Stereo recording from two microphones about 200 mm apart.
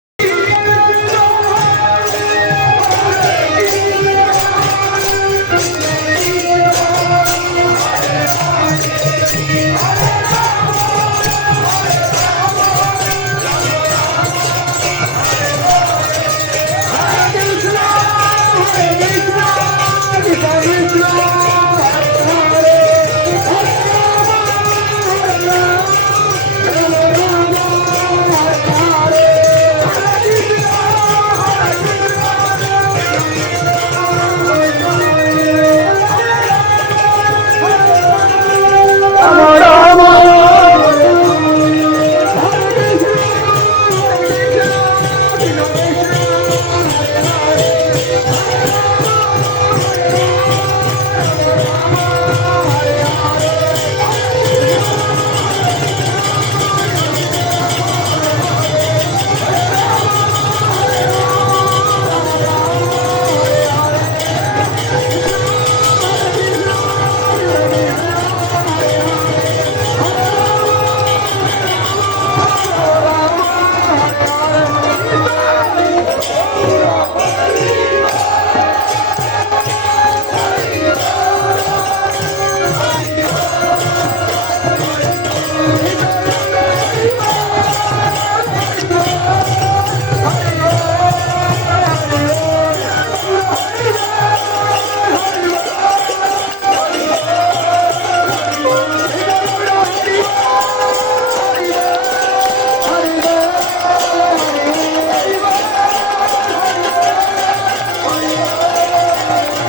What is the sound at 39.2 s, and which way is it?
Music, 15° right (ahead or behind).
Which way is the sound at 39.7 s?
15° left (ahead or behind).